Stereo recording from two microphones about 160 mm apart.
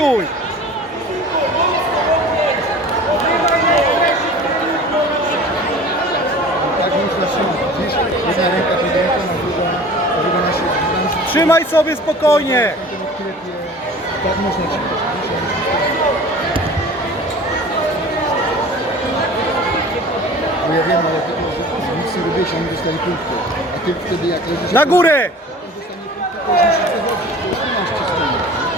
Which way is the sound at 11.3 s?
15° left (ahead or behind).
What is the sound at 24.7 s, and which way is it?
A man's voice, 15° left (ahead or behind).